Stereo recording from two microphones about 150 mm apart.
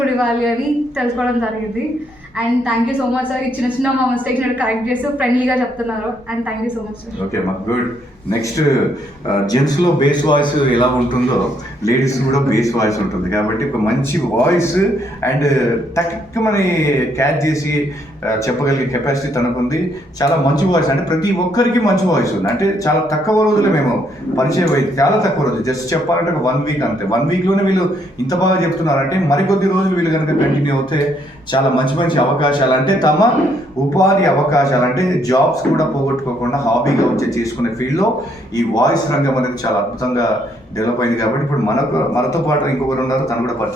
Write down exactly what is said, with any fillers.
ఇవ్వాలి అని తెలుసుకోవడం జరిగింది. And thank you so much sir. చిన్న చిన్న మా మిస్టేక్స్ కరెక్ట్ చేస్తూ ఫ్రెండ్లీగా చెప్తున్నారు. And thank you so much sir. Okay మా గుడ్. నెక్స్ట్ జెంట్స్లో బేస్ వాయిస్ ఎలా ఉంటుందో లేడీస్ కూడా బేస్ వాయిస్ ఉంటుంది కాబట్టి ఒక మంచి వాయిస్ అండ్ తక్కువని క్యాచ్ చేసి చెప్పగలిగే కెపాసిటీ తనకుంది. చాలా మంచి వాయిస్, అంటే ప్రతి ఒక్కరికి మంచి వాయిస్ ఉంది. అంటే చాలా తక్కువ రోజులు మేము పరిచయం అయింది, చాలా తక్కువ రోజులు, జస్ట్ చెప్పాలంటే ఒక వన్ వీక్ అంతే. వన్ వీక్లోనే వీళ్ళు ఇంత బాగా చెప్తున్నారంటే మరికొద్ది రోజులు వీళ్ళు కనుక కంటిన్యూ అవుతే చాలా మంచి మంచి అవకాశాలు, అంటే తమ ఉపాధి అవకాశాలు, అంటే జాబ్స్ కూడా పోగొట్టుకోకుండా హాబీగా వచ్చి చేసుకునే ఫీల్డ్లో ఈ వాయిస్ రంగం అనేది చాలా అద్భుతంగా డెవలప్ అయింది. కాబట్టి ఇప్పుడు మనకు మనతో పాటు ఇంకొకరు ఉన్నారు, తను కూడా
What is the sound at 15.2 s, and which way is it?
A man's voice, 20° left (ahead or behind).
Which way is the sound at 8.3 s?
20° left (ahead or behind).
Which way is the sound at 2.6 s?
5° right (ahead or behind).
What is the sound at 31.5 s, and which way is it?
Speech, 30° left (ahead or behind).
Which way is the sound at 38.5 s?
25° left (ahead or behind).